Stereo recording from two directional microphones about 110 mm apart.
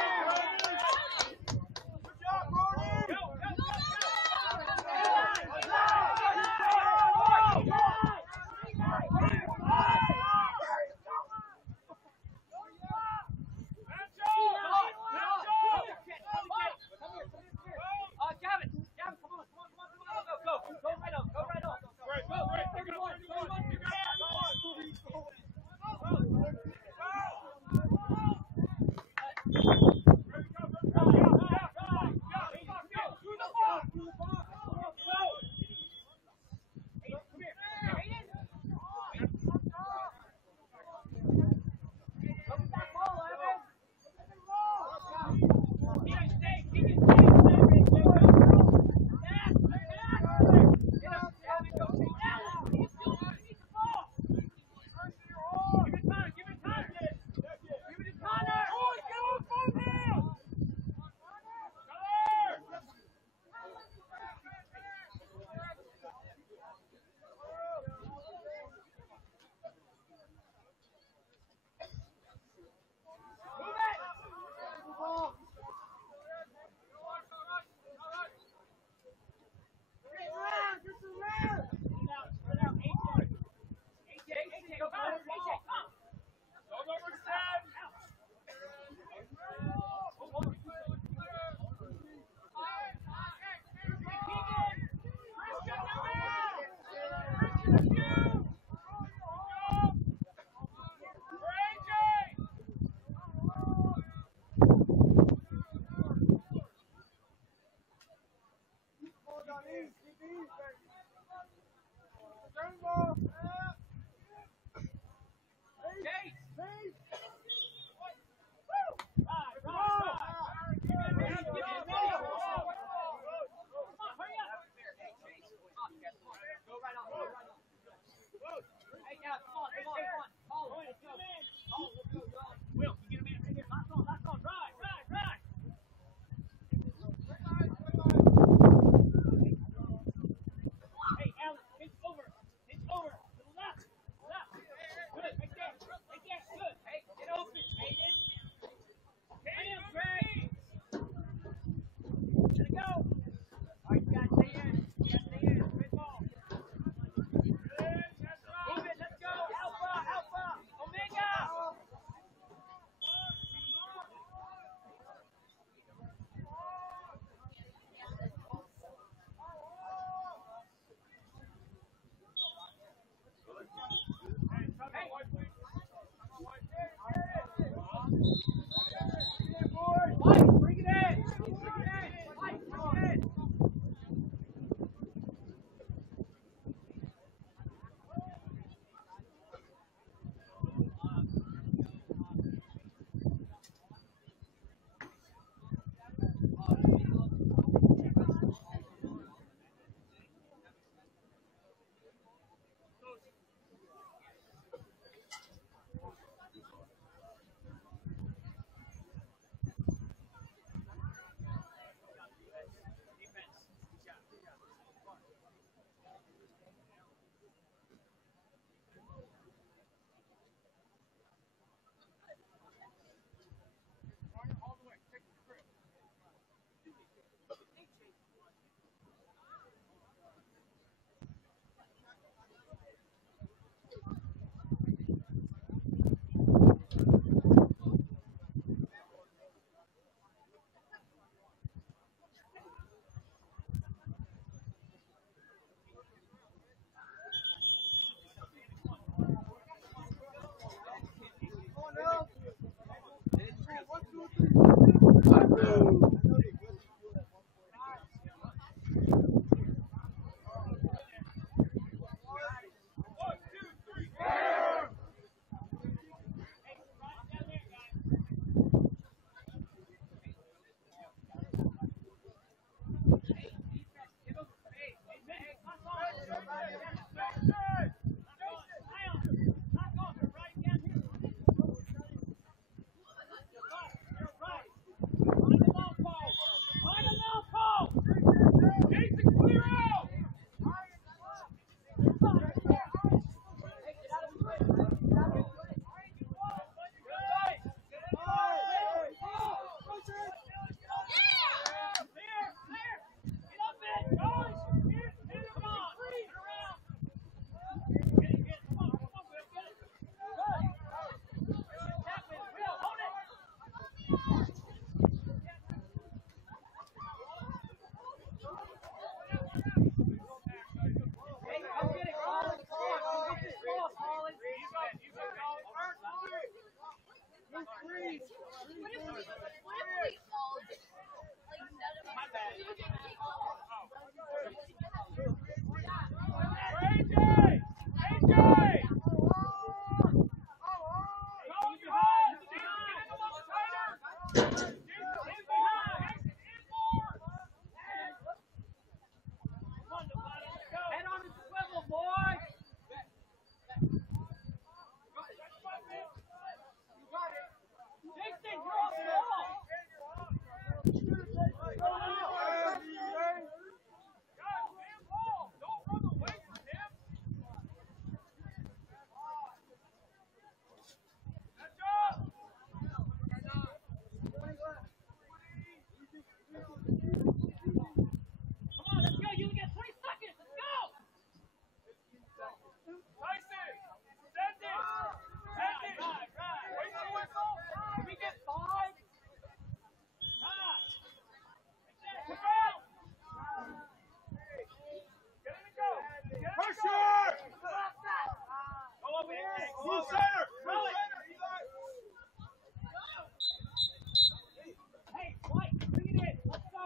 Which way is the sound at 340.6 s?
25° left (ahead or behind).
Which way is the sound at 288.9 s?
5° right (ahead or behind).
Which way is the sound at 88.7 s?
Centre (ahead or behind).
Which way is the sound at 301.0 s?
35° left (ahead or behind).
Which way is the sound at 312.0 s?
Centre (ahead or behind).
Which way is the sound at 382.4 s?
Centre (ahead or behind).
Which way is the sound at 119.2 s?
10° left (ahead or behind).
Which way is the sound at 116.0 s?
Centre (ahead or behind).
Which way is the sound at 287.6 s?
15° left (ahead or behind).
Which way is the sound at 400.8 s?
Centre (ahead or behind).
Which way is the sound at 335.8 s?
25° right (ahead or behind).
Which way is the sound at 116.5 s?
30° left (ahead or behind).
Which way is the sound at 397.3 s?
Centre (ahead or behind).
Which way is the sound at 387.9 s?
Centre (ahead or behind).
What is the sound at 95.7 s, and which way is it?
Run, 5° right (ahead or behind).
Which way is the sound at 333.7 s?
15° right (ahead or behind).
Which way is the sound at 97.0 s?
35° left (ahead or behind).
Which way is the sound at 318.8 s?
30° left (ahead or behind).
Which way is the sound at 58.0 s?
10° left (ahead or behind).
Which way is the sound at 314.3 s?
Centre (ahead or behind).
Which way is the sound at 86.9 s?
30° right (ahead or behind).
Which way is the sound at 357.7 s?
Centre (ahead or behind).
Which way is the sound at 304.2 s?
15° right (ahead or behind).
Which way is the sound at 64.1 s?
30° left (ahead or behind).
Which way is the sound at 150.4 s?
35° left (ahead or behind).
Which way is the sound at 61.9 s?
15° right (ahead or behind).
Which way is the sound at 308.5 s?
5° left (ahead or behind).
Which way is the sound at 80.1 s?
25° right (ahead or behind).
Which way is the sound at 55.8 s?
10° left (ahead or behind).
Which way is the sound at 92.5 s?
30° left (ahead or behind).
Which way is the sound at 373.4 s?
25° left (ahead or behind).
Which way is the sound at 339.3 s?
30° left (ahead or behind).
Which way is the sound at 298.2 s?
30° right (ahead or behind).